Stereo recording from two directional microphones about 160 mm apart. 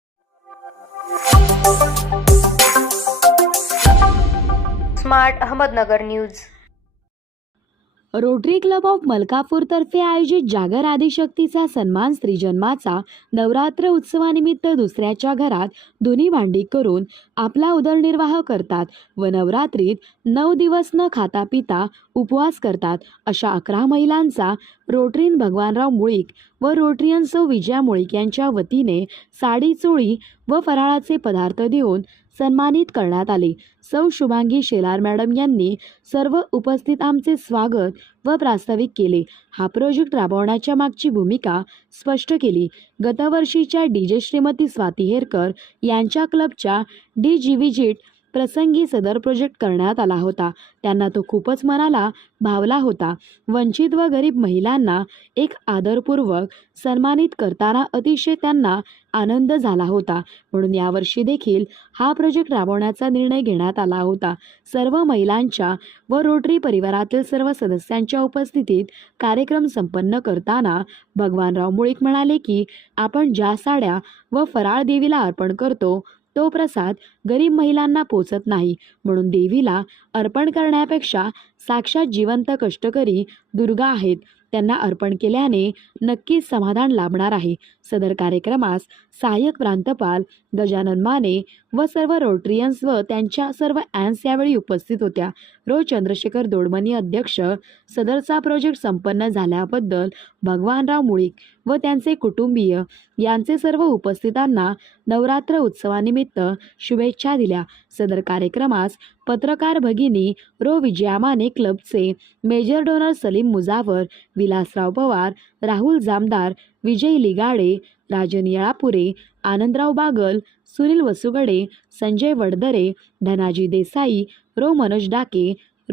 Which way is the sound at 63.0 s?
25° right (ahead or behind).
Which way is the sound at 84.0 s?
30° right (ahead or behind).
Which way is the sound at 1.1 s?
Centre (ahead or behind).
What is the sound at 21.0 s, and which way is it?
Speech, 30° right (ahead or behind).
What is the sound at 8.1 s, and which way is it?
Speech, 30° right (ahead or behind).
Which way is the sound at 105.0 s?
30° right (ahead or behind).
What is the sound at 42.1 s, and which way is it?
A woman's voice, 25° right (ahead or behind).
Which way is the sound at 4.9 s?
15° left (ahead or behind).